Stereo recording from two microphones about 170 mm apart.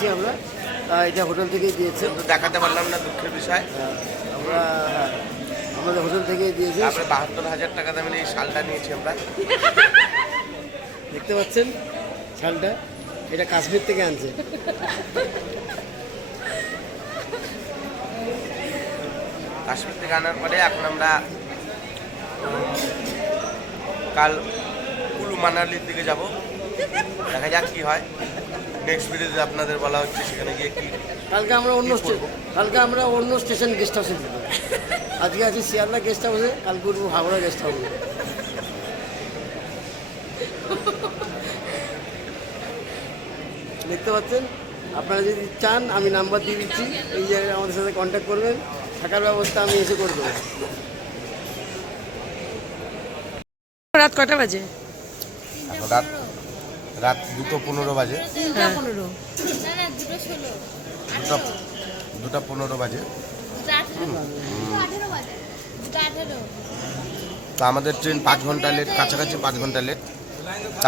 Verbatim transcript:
আমরা এটা হোটেল থেকেই দিয়েছে, দেখাতে পারলাম না, দুঃখের বিষয়। আমরা হ্যাঁ আমাদের হোটেল থেকেই দিয়েছি। আমরা বাহাত্তর হাজার টাকা দামের এই শালটা নিয়েছি আমরা। দেখতে পাচ্ছেন শালটা, এটা কাশ্মীর থেকে আনছে। কাশ্মীর থেকে আনার পরে এখন আমরা কাল কুলু মানালির দিকে যাব, দেখা যাক কি হয়। নেক্সট ভিডিওতে আপনাদের বলা হচ্ছে সেখানে গিয়ে কি। কালকে আমরা অন্য কালকে আমরা অন্য স্টেশন গেস্ট হাউসে যাব। আজকে আছি শিয়ালদা গেস্ট হাউসে, কালকে উঠবো হাওড়া গেস্ট হাউসে। দেখতে পাচ্ছেন, আপনারা যদি চান আমি নাম্বার দিয়ে দিচ্ছি, এই জায়গায় আমাদের সাথে কন্ট্যাক্ট করবেন, থাকার ব্যবস্থা আমি এসে করে দেবো। রাত কটা বাজে? রাত রাত দুটো পনেরো বাজে। পনেরো দুটো দুটা পনেরো বাজে। তো আমাদের ট্রেন পাঁচ ঘন্টা লেট, কাছাকাছি পাঁচ ঘন্টা লেট।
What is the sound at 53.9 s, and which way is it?
Speech, 10° left (ahead or behind).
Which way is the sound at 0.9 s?
15° right (ahead or behind).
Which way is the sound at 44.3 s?
20° right (ahead or behind).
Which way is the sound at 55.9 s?
Centre (ahead or behind).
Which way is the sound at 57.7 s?
5° right (ahead or behind).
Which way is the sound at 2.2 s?
15° left (ahead or behind).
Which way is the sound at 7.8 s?
30° left (ahead or behind).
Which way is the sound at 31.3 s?
25° right (ahead or behind).